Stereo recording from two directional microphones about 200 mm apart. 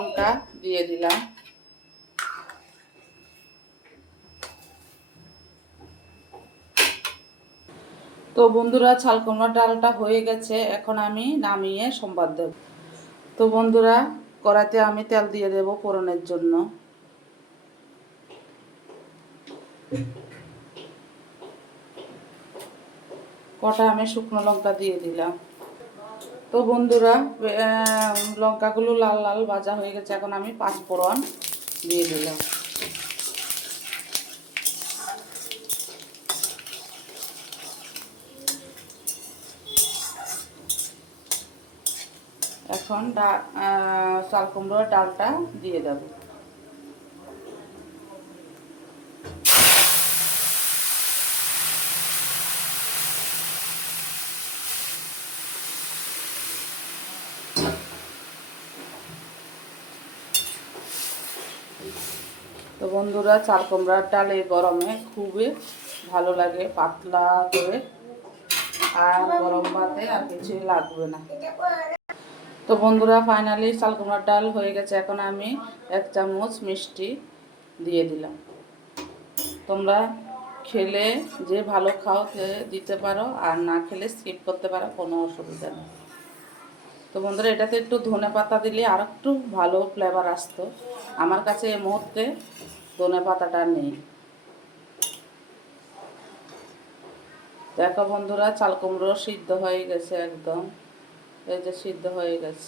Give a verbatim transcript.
লঙ্কা দিয়ে দিলাম, তো বন্ধুরা চাল কুমড়া ডালটা হয়ে গেছে, এখন আমি নামিয়ে সম্বাদ দেব। তো বন্ধুরা কড়াইতে আমি তেল দিয়ে দেব ফোড়নের জন্য। কটা আমি শুকনো লঙ্কা দিয়ে দিলাম। তো বন্ধুরা লঙ্কাগুলো লাল লাল ভাজা হয়ে গেছে, এখন আমি পাঁচ ফোড়ন দিয়ে দিলাম। এখন চাল কুমড়োর ডালটা দিয়ে দেব। তো বন্ধুরা চাল কুমড়ার ডাল এই গরমে খুবই ভালো লাগে, পাতলা করে, আর গরম ভাতে আর কিছুই লাগবে না। তো বন্ধুরা ফাইনালি চাল কুমড়ার ডাল হয়ে গেছে, এখন আমি এক চামচ মিষ্টি দিয়ে দিলাম। তোমরা খেলে যে ভালো খাও দিতে পারো, আর না খেলে স্কিপ করতে পারো, কোনো অসুবিধা নেই। তো বন্ধুরা এটাতে একটু ধনে পাতা দিলে আর একটু ভালো ফ্লেভার আসতো, আমার কাছে এই মুহূর্তে ধনে পাতাটা নেই। দেখো বন্ধুরা চাল কুমড়ো সিদ্ধ হয়ে গেছে, একদম এই যে সিদ্ধ হয়ে গেছে।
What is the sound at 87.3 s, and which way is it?
Speech, 25° right (ahead or behind).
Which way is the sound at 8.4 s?
20° right (ahead or behind).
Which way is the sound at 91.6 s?
25° right (ahead or behind).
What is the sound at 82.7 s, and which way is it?
Speech, 25° right (ahead or behind).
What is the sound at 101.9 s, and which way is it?
Speech, 25° right (ahead or behind).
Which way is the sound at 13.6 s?
15° right (ahead or behind).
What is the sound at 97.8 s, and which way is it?
Speech, 25° right (ahead or behind).